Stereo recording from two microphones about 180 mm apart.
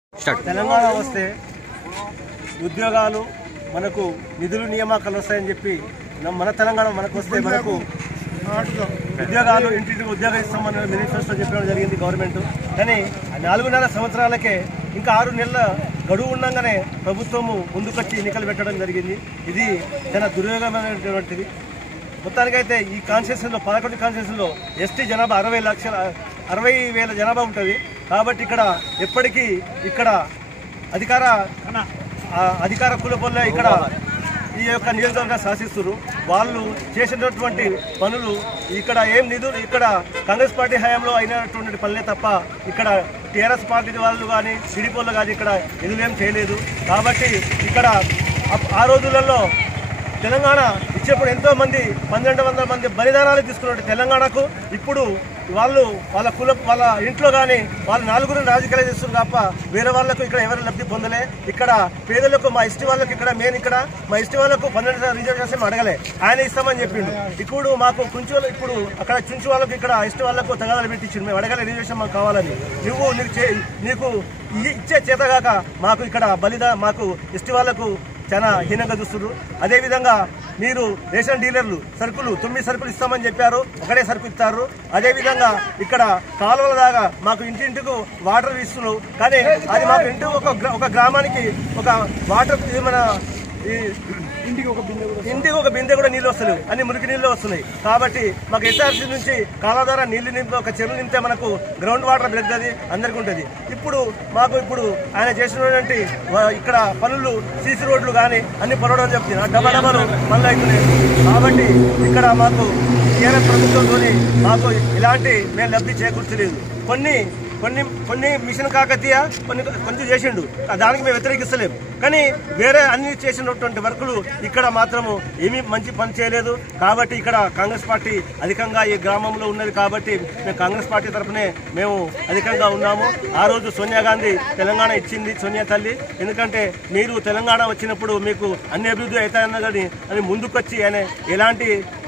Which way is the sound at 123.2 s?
Centre (ahead or behind).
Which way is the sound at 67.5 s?
10° left (ahead or behind).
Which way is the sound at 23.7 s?
10° left (ahead or behind).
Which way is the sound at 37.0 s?
10° left (ahead or behind).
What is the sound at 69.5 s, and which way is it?
Speech, 10° left (ahead or behind).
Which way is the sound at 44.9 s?
5° left (ahead or behind).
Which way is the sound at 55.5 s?
5° left (ahead or behind).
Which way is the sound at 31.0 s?
10° left (ahead or behind).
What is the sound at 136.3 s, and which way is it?
Speech, centre (ahead or behind).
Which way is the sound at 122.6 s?
Centre (ahead or behind).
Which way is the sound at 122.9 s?
15° left (ahead or behind).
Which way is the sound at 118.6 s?
15° left (ahead or behind).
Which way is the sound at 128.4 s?
Centre (ahead or behind).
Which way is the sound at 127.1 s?
Centre (ahead or behind).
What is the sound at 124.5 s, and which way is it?
Speech, 20° left (ahead or behind).